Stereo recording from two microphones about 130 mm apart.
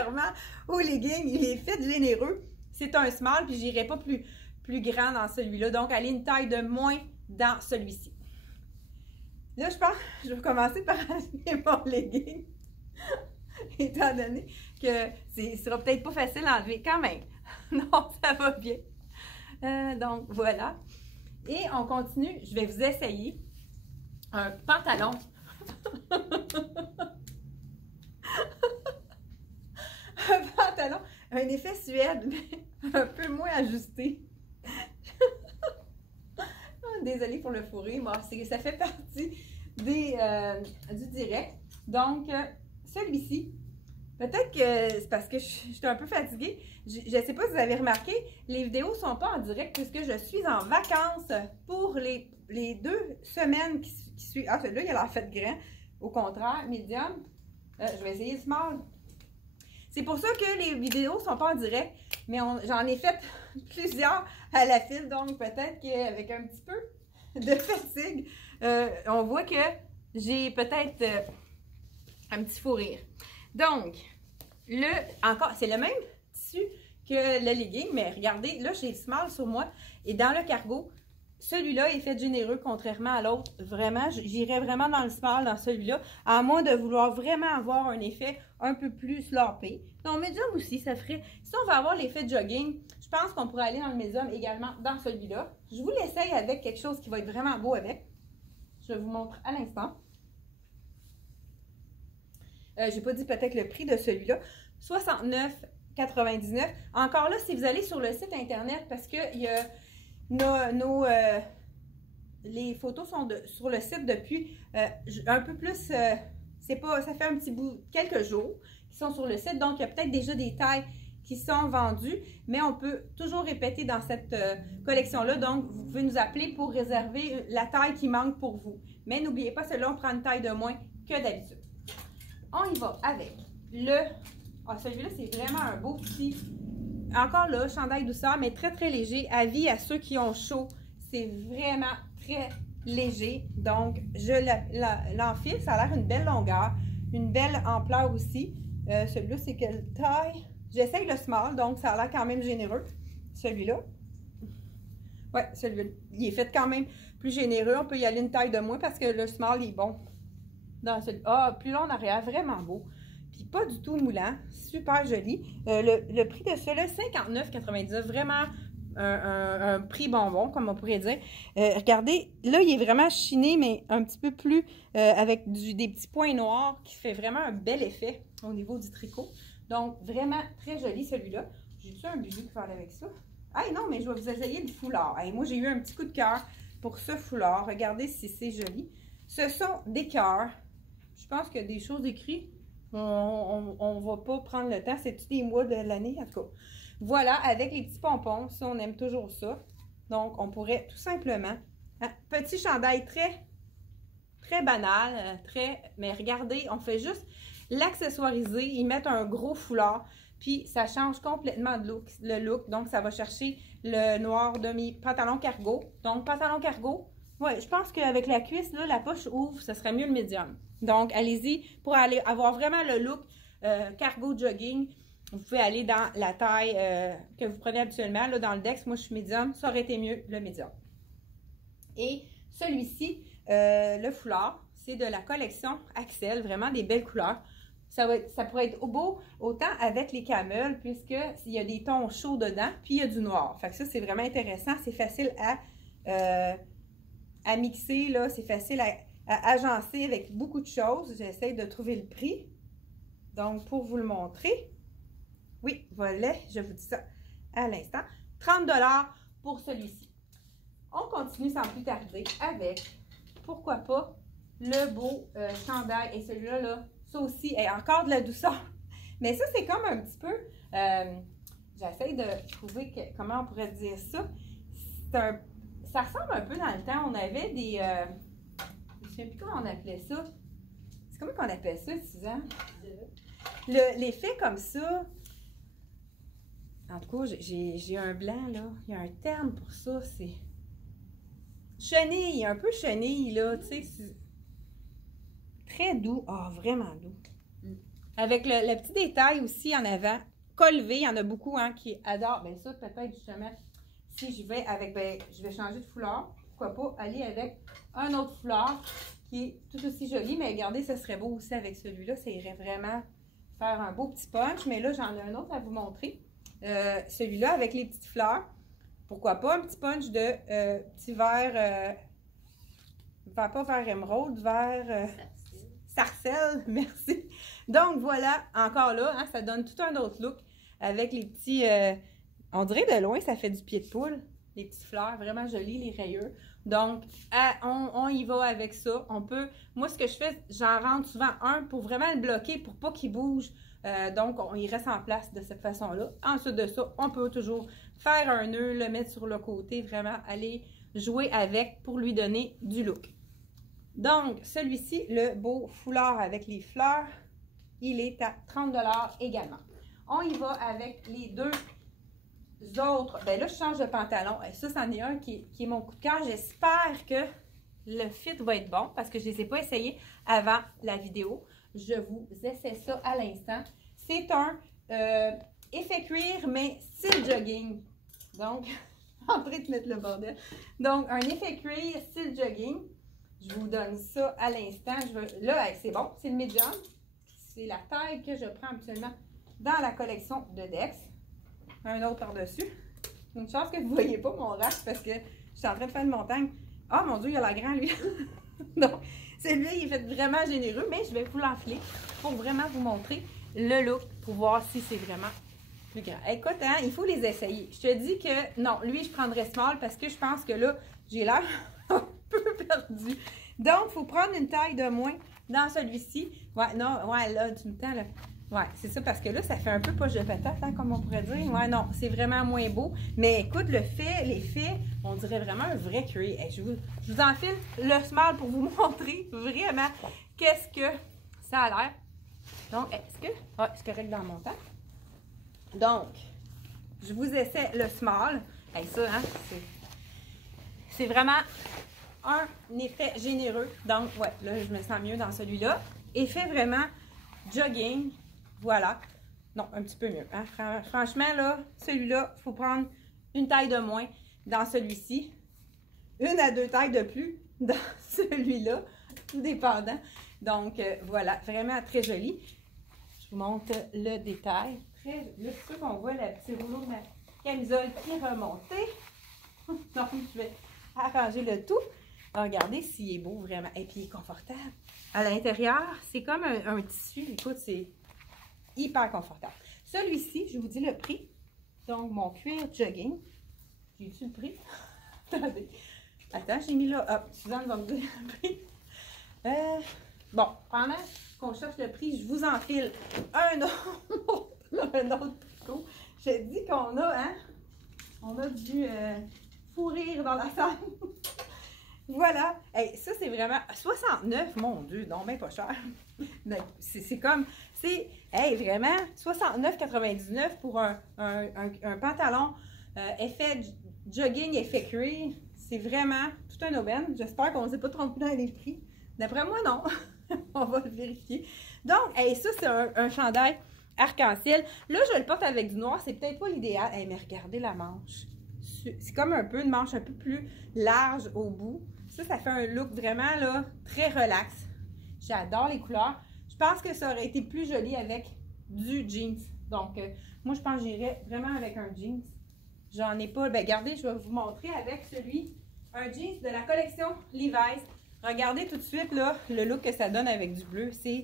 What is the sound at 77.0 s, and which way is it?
A woman's voice, 25° right (ahead or behind).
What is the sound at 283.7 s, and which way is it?
Speech, 25° right (ahead or behind).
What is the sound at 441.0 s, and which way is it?
Speech, 10° right (ahead or behind).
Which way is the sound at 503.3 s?
25° right (ahead or behind).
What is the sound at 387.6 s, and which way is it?
Speech, 25° right (ahead or behind).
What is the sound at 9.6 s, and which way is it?
A woman's voice, 25° right (ahead or behind).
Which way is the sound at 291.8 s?
30° right (ahead or behind).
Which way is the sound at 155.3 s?
25° right (ahead or behind).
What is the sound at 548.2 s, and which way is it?
A woman's voice, 20° right (ahead or behind).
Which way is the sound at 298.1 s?
30° right (ahead or behind).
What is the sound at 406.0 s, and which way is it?
Speech, 25° right (ahead or behind).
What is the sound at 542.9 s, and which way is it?
A woman's voice, 25° right (ahead or behind).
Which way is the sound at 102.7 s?
20° right (ahead or behind).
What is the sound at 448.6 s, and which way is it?
A woman's voice, 25° right (ahead or behind).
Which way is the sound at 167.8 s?
30° right (ahead or behind).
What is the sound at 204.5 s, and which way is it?
Speech, 30° right (ahead or behind).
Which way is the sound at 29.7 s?
25° right (ahead or behind).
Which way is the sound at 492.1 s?
25° right (ahead or behind).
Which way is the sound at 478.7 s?
30° right (ahead or behind).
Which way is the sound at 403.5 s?
10° right (ahead or behind).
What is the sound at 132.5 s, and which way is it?
A woman's voice, 25° right (ahead or behind).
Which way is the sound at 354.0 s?
30° right (ahead or behind).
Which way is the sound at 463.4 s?
35° right (ahead or behind).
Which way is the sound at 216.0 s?
30° right (ahead or behind).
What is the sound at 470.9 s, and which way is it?
A woman's voice, 30° right (ahead or behind).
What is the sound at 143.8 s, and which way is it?
A woman's voice, 20° right (ahead or behind).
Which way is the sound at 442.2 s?
30° right (ahead or behind).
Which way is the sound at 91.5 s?
30° right (ahead or behind).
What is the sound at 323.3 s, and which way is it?
A woman's voice, 25° right (ahead or behind).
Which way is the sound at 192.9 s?
25° right (ahead or behind).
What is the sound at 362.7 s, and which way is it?
A woman's voice, 20° right (ahead or behind).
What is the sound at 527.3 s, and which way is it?
A woman's voice, 30° right (ahead or behind).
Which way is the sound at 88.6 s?
15° right (ahead or behind).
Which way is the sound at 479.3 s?
25° right (ahead or behind).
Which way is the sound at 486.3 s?
25° right (ahead or behind).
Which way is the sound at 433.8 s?
25° right (ahead or behind).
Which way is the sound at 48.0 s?
25° right (ahead or behind).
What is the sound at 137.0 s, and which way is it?
A woman's voice, 25° right (ahead or behind).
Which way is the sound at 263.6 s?
20° right (ahead or behind).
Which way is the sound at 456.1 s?
25° right (ahead or behind).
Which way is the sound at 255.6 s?
25° right (ahead or behind).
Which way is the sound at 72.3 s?
15° right (ahead or behind).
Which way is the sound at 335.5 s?
25° right (ahead or behind).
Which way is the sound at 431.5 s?
15° right (ahead or behind).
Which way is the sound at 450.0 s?
30° right (ahead or behind).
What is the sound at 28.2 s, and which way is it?
Chuckle, 20° right (ahead or behind).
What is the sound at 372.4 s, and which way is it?
A woman's voice, 15° right (ahead or behind).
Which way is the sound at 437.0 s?
25° right (ahead or behind).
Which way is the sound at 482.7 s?
15° right (ahead or behind).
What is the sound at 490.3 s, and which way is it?
Speech, 30° right (ahead or behind).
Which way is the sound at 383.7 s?
20° right (ahead or behind).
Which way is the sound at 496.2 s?
20° right (ahead or behind).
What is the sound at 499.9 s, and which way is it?
Speech, 20° right (ahead or behind).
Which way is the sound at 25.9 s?
20° right (ahead or behind).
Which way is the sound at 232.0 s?
25° right (ahead or behind).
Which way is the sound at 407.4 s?
25° right (ahead or behind).